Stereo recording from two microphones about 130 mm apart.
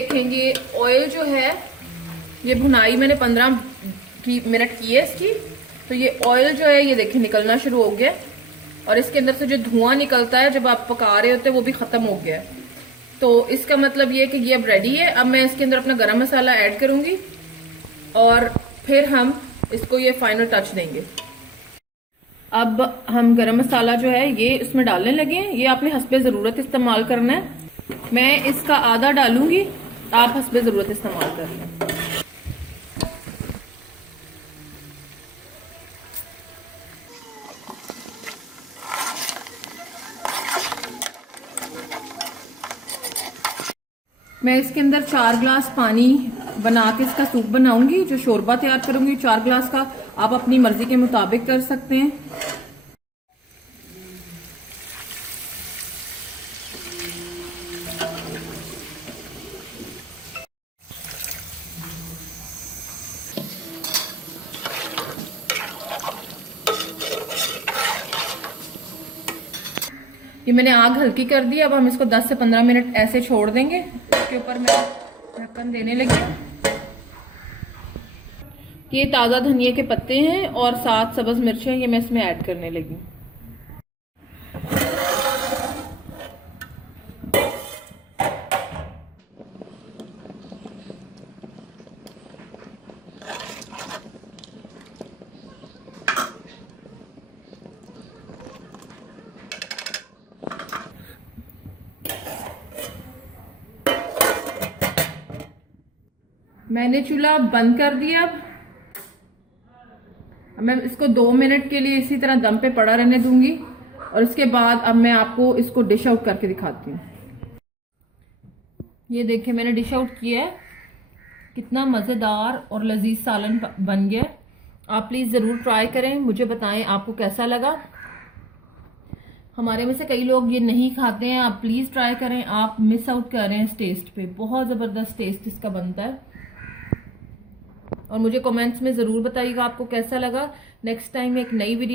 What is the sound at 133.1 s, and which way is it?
A woman's voice, 60° right (ahead or behind).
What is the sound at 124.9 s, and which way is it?
A woman's voice, 50° right (ahead or behind).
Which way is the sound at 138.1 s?
45° right (ahead or behind).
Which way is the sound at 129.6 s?
60° right (ahead or behind).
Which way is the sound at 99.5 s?
Centre (ahead or behind).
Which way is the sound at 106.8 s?
90° right.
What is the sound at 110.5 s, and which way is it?
A woman's voice, 90° right.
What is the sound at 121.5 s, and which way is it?
A woman's voice, 40° right (ahead or behind).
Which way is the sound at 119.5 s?
40° right (ahead or behind).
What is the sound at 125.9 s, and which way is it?
A woman's voice, 65° right (ahead or behind).